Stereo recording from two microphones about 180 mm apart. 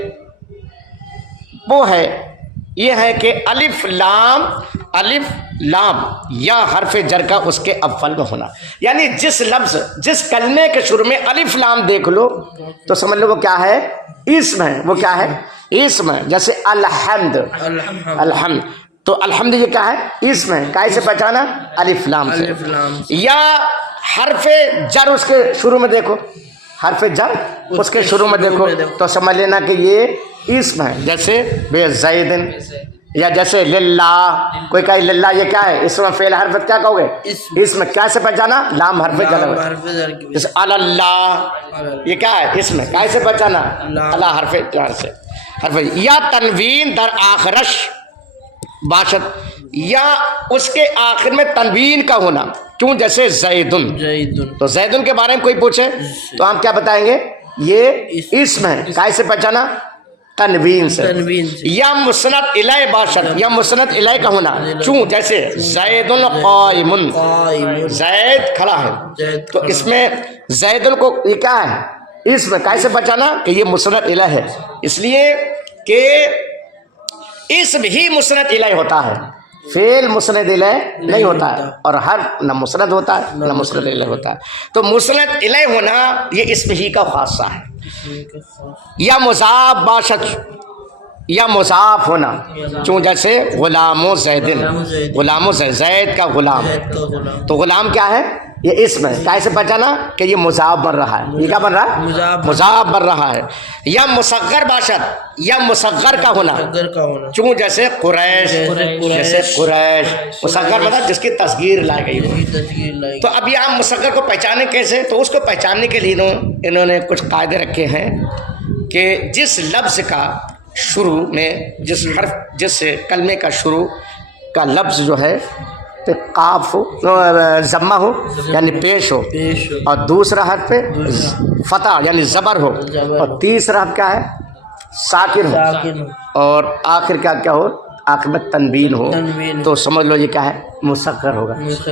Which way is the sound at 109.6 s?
35° right (ahead or behind).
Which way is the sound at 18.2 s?
20° right (ahead or behind).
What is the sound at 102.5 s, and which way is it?
A man's voice, 25° right (ahead or behind).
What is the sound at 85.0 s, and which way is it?
A man's voice, 40° right (ahead or behind).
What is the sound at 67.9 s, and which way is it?
A man's voice, 45° right (ahead or behind).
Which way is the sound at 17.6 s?
70° left (ahead or behind).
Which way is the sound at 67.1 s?
65° left (ahead or behind).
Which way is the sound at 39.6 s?
70° left (ahead or behind).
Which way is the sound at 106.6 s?
75° left (ahead or behind).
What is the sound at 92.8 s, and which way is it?
Speech, 30° right (ahead or behind).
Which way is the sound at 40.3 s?
25° right (ahead or behind).